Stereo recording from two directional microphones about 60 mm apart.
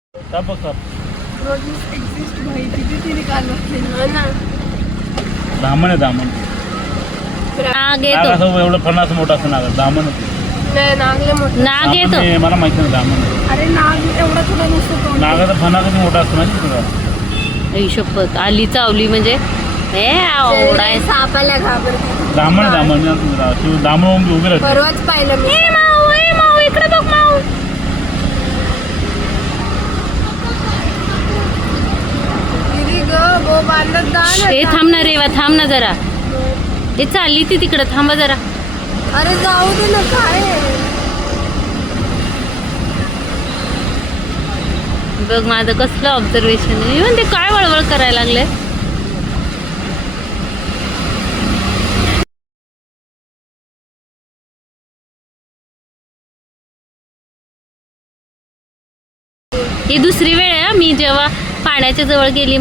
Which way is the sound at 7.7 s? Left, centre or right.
Left.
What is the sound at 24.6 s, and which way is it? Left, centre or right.
Speech, left.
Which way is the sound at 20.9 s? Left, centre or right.
Left.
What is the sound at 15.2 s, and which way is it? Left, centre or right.
Speech, centre.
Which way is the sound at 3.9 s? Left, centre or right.
Right.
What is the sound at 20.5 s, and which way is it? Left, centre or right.
Speech, left.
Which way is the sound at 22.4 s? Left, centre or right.
Left.